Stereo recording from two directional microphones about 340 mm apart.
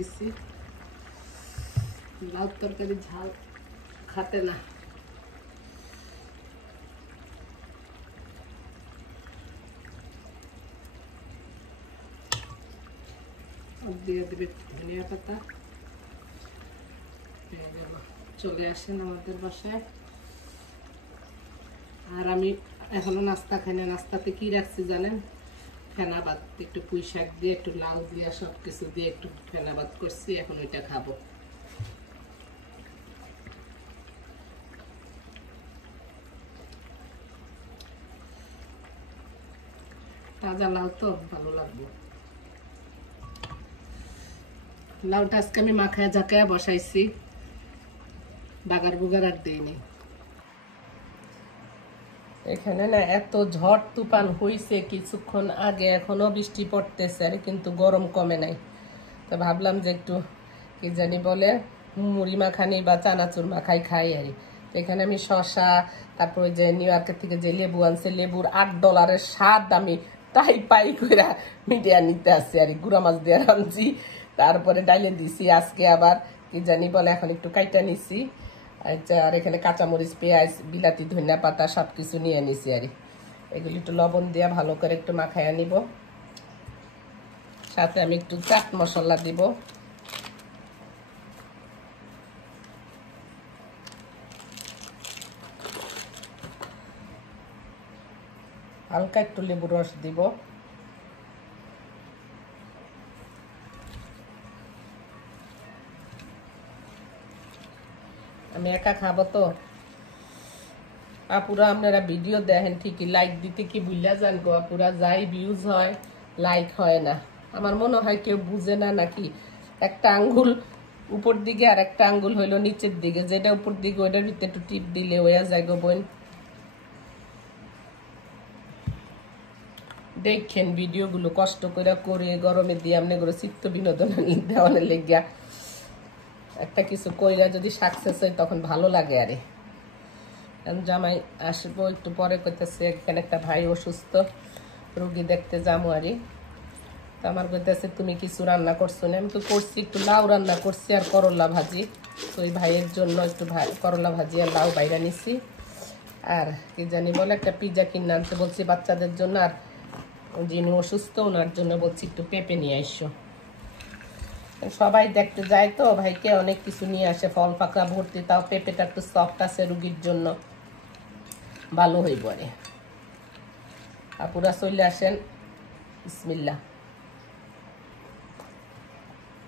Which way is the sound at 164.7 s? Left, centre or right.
Centre.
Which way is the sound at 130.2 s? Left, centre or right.
Centre.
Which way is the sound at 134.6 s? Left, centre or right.
Centre.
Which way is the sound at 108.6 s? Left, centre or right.
Centre.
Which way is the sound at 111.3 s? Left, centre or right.
Centre.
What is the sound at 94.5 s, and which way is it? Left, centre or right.
Crushing, centre.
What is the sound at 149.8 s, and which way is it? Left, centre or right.
Speech, centre.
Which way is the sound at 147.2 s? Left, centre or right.
Centre.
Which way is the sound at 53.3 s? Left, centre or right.
Centre.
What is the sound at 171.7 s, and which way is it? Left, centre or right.
A woman's voice, centre.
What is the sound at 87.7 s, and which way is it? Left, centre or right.
Speech, centre.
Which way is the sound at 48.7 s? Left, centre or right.
Centre.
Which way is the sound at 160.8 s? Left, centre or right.
Centre.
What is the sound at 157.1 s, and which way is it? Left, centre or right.
A woman's voice, centre.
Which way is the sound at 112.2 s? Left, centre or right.
Centre.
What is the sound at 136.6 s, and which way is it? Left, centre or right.
Speech, centre.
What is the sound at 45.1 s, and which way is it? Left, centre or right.
Speech, left.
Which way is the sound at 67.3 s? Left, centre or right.
Centre.